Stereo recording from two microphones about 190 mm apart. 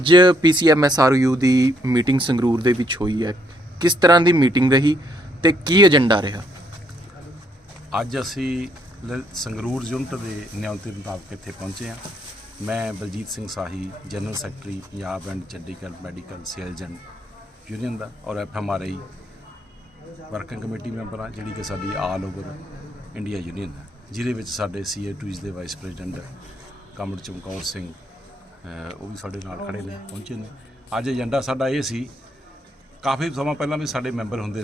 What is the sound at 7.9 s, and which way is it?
Speech, centre (ahead or behind).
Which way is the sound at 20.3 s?
Centre (ahead or behind).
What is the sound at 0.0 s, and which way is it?
Speech, 25° right (ahead or behind).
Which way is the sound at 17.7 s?
Centre (ahead or behind).